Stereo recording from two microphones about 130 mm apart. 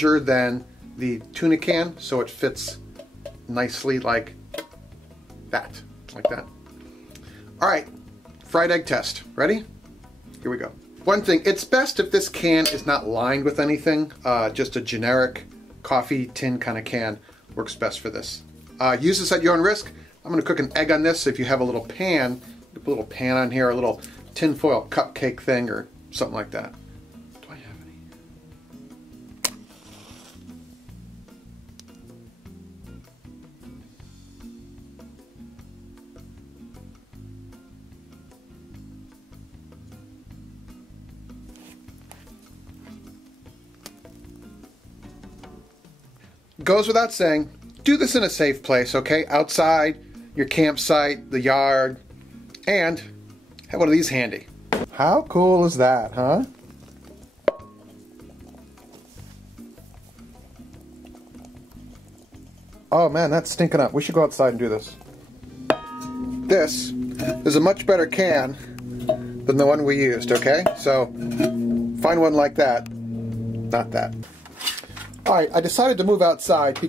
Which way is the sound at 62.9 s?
20° right (ahead or behind).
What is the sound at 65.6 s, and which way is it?
Music, 10° right (ahead or behind).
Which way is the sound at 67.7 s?
30° right (ahead or behind).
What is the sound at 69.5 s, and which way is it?
Speech, 10° right (ahead or behind).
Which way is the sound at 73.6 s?
5° right (ahead or behind).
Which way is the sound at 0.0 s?
5° right (ahead or behind).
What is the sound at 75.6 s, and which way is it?
Speech, 20° right (ahead or behind).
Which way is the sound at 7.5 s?
Centre (ahead or behind).